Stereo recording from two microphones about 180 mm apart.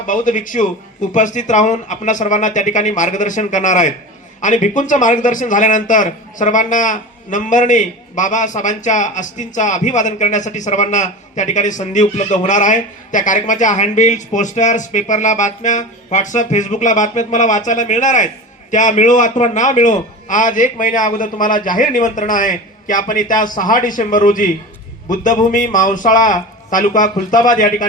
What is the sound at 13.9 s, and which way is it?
A man's voice, 40° left (ahead or behind).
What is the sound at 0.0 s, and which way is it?
A man's voice, 45° left (ahead or behind).